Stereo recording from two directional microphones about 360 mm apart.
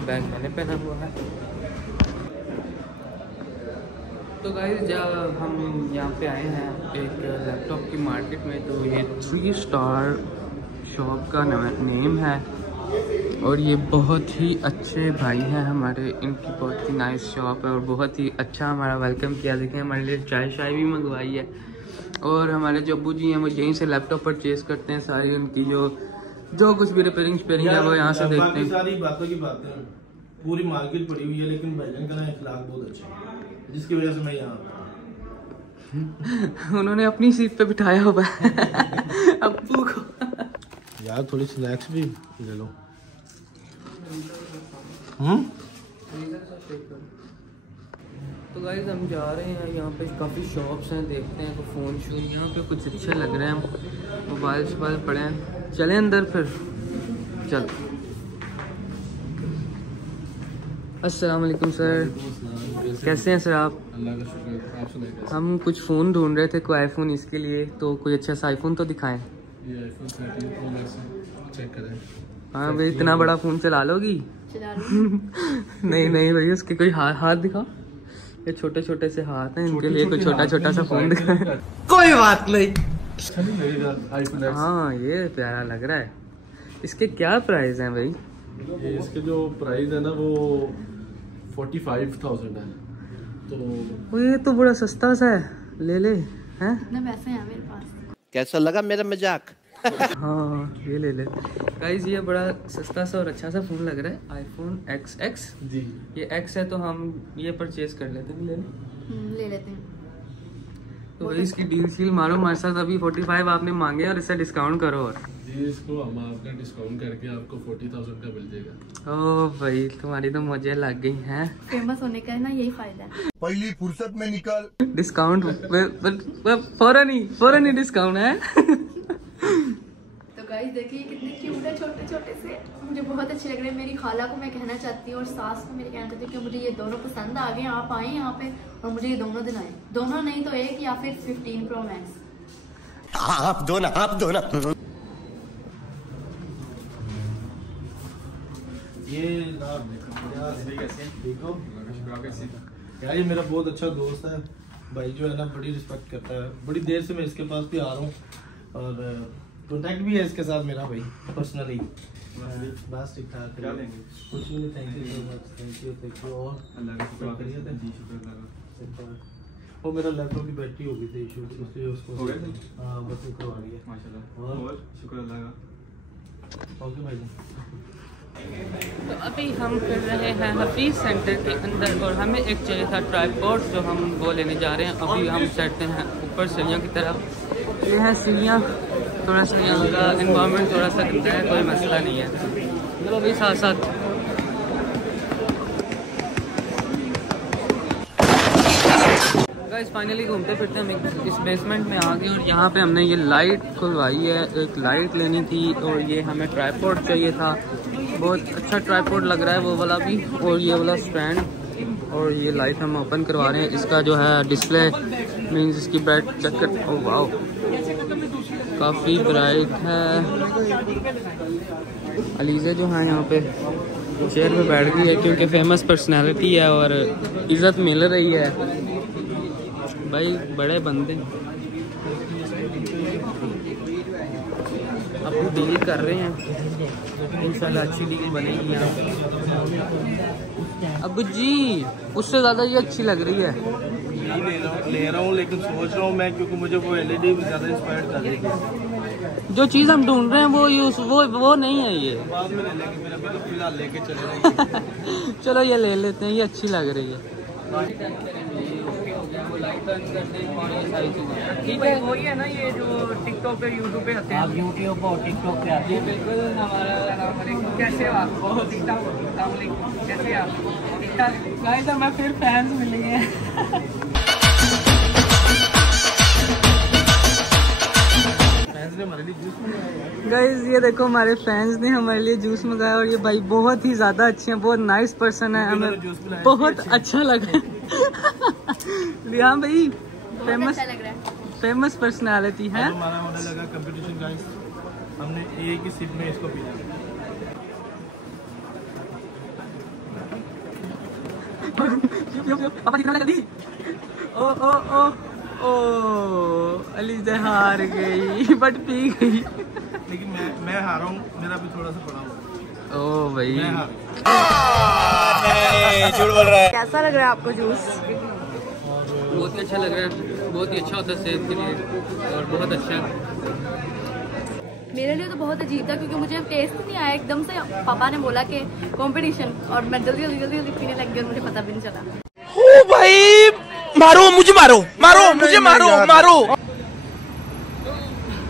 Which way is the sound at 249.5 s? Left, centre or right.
Centre.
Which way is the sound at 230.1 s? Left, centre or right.
Centre.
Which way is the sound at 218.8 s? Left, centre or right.
Centre.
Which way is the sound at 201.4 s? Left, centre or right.
Centre.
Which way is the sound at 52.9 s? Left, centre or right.
Centre.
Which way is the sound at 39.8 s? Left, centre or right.
Centre.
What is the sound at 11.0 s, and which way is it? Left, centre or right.
Speech, centre.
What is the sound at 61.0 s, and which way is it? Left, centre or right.
Speech, centre.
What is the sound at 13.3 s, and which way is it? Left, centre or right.
A man's voice, centre.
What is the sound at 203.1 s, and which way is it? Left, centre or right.
A man's voice, centre.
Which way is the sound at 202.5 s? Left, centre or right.
Centre.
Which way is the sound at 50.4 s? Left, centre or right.
Centre.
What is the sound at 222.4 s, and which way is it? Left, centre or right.
A man's voice, centre.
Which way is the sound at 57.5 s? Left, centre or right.
Centre.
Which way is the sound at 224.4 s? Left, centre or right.
Centre.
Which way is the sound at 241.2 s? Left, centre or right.
Centre.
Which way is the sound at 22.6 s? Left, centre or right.
Centre.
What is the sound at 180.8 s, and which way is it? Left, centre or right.
Speech, centre.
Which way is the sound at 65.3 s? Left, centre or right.
Centre.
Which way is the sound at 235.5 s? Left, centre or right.
Centre.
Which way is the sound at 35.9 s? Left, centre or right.
Centre.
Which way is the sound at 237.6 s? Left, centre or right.
Centre.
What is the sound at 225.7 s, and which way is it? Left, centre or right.
A man's voice, left.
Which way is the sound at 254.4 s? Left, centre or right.
Centre.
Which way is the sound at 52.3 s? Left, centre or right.
Centre.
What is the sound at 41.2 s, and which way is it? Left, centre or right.
A man's voice, centre.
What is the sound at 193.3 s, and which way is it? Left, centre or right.
Speech, centre.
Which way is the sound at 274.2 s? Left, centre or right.
Centre.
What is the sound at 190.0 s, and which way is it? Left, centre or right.
Speech, centre.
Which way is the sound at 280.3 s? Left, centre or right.
Centre.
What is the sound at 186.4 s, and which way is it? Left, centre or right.
Speech, centre.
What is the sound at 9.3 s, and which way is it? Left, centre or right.
Speech, centre.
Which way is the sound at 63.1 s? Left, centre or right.
Centre.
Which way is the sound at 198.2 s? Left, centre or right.
Centre.